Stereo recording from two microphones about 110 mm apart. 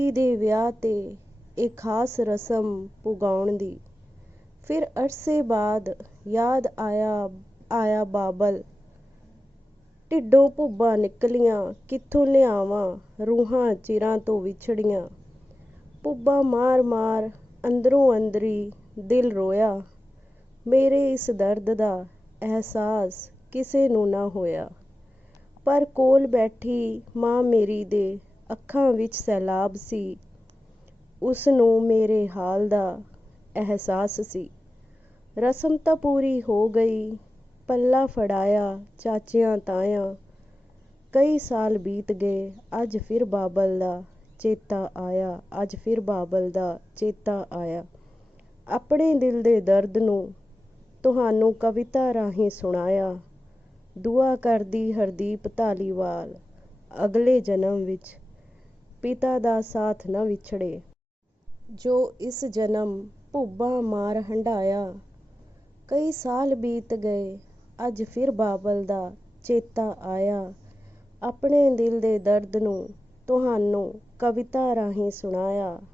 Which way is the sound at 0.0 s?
25° right (ahead or behind).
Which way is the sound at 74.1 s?
15° right (ahead or behind).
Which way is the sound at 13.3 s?
5° right (ahead or behind).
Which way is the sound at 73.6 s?
Centre (ahead or behind).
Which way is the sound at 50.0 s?
10° left (ahead or behind).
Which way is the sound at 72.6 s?
Centre (ahead or behind).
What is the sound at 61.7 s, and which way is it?
Speech, 35° right (ahead or behind).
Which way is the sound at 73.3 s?
20° right (ahead or behind).